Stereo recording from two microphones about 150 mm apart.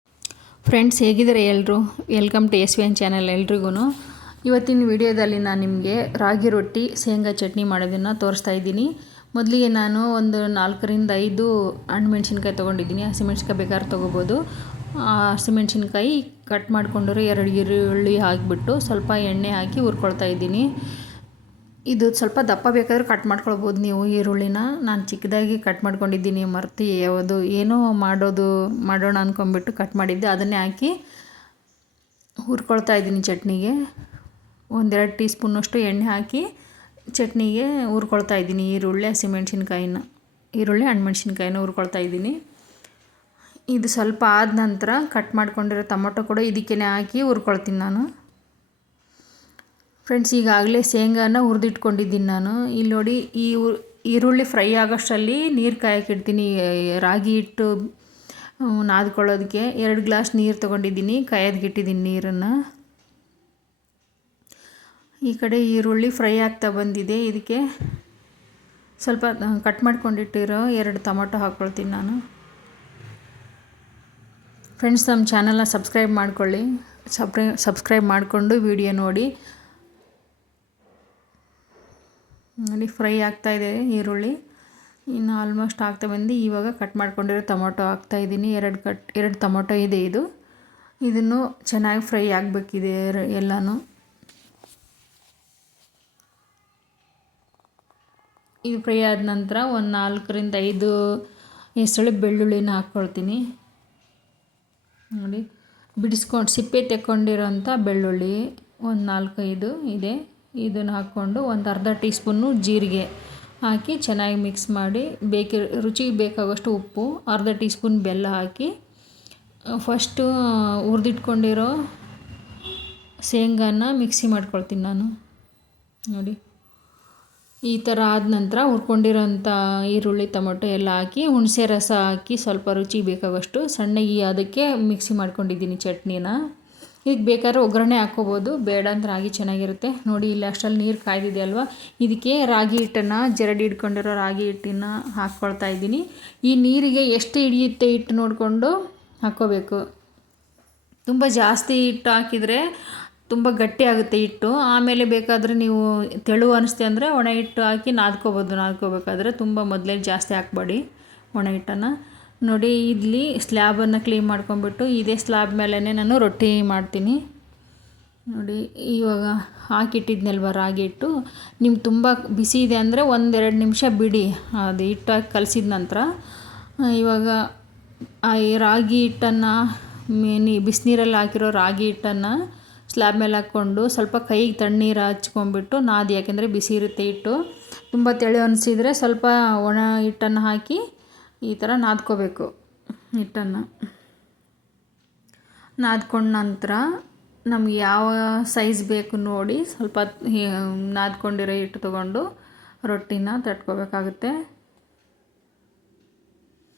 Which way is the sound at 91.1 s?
30° left (ahead or behind).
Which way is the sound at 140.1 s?
25° left (ahead or behind).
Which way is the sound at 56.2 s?
55° left (ahead or behind).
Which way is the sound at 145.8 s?
30° left (ahead or behind).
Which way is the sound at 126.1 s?
45° left (ahead or behind).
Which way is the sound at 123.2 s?
50° left (ahead or behind).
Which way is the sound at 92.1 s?
35° left (ahead or behind).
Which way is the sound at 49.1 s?
30° left (ahead or behind).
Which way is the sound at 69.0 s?
35° left (ahead or behind).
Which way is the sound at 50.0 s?
35° left (ahead or behind).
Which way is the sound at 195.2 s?
20° left (ahead or behind).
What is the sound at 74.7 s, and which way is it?
A woman's voice, 35° left (ahead or behind).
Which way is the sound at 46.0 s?
25° left (ahead or behind).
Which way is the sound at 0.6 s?
60° left (ahead or behind).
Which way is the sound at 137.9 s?
40° left (ahead or behind).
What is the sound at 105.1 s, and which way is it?
Speech, 25° left (ahead or behind).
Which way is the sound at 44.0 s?
20° left (ahead or behind).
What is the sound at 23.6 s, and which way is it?
A woman's voice, 55° left (ahead or behind).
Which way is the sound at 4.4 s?
30° left (ahead or behind).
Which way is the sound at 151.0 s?
50° left (ahead or behind).